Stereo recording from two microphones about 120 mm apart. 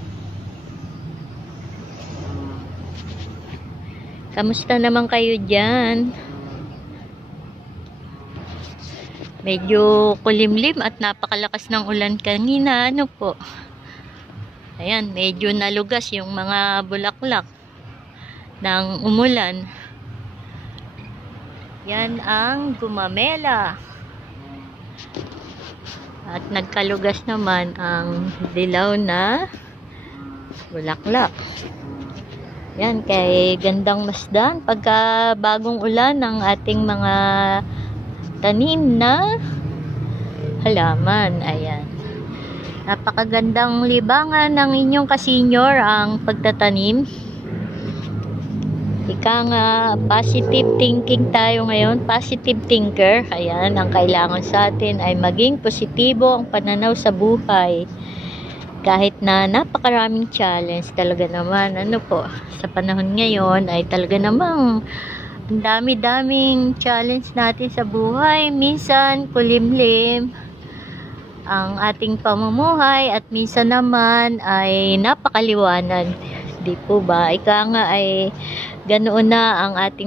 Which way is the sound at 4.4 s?
10° right (ahead or behind).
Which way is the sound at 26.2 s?
5° right (ahead or behind).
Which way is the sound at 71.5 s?
20° right (ahead or behind).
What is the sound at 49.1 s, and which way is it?
A woman's voice, 20° left (ahead or behind).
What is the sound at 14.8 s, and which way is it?
Speech, 5° right (ahead or behind).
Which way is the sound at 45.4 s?
10° right (ahead or behind).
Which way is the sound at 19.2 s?
10° right (ahead or behind).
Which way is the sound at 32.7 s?
20° left (ahead or behind).